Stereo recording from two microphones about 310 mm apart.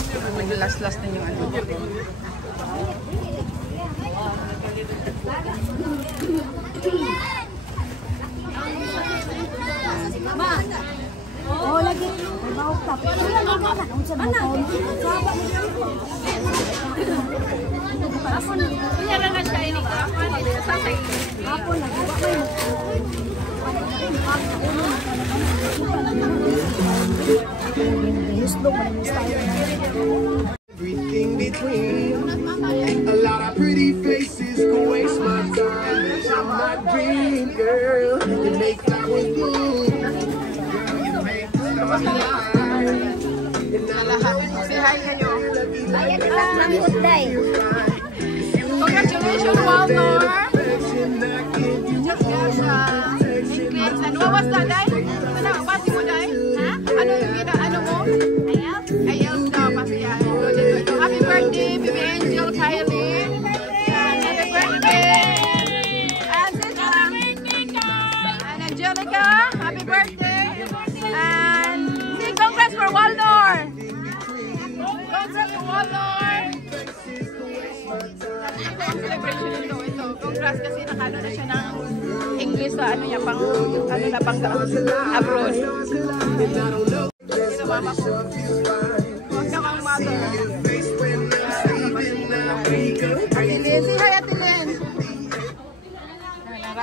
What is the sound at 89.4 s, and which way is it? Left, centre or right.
Music, centre.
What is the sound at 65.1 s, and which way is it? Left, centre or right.
Music, left.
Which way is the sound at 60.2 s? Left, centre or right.
Right.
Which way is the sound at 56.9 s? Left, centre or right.
Centre.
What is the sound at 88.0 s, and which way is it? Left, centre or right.
Music, left.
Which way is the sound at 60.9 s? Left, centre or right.
Centre.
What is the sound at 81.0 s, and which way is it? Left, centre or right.
Music, centre.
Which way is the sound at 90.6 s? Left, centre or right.
Left.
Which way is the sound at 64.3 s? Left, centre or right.
Left.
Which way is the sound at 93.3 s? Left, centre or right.
Centre.